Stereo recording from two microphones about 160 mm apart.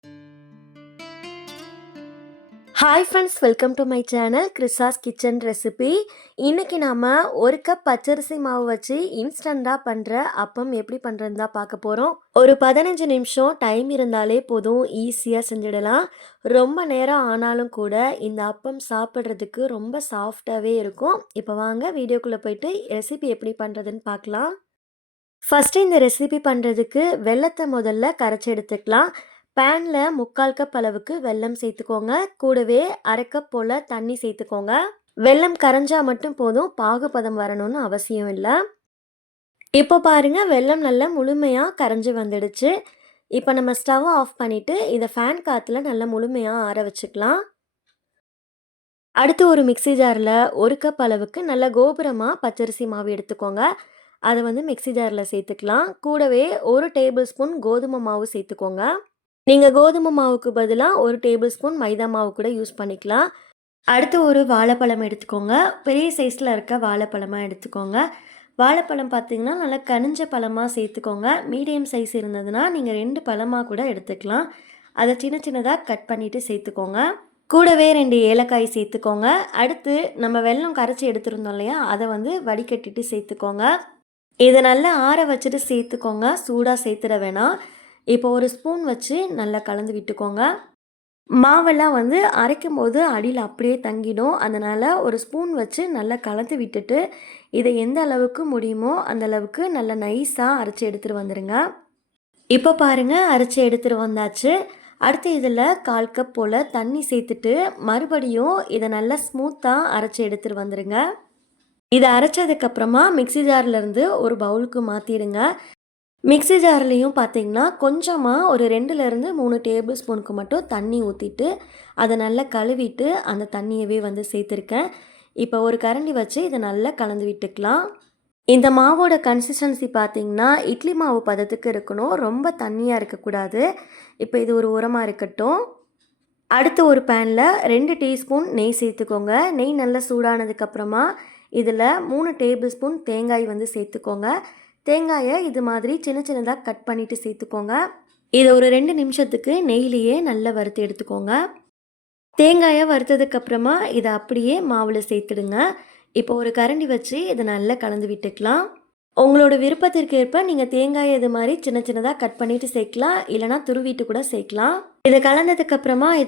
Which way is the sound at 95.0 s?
25° left (ahead or behind).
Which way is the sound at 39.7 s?
40° left (ahead or behind).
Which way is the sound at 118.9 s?
35° left (ahead or behind).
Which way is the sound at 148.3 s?
55° left (ahead or behind).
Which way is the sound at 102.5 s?
40° left (ahead or behind).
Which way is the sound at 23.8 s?
35° left (ahead or behind).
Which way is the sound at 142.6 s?
20° left (ahead or behind).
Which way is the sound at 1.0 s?
Centre (ahead or behind).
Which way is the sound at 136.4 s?
35° left (ahead or behind).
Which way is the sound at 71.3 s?
40° left (ahead or behind).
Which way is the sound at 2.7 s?
35° left (ahead or behind).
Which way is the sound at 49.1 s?
35° left (ahead or behind).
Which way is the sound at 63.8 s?
45° left (ahead or behind).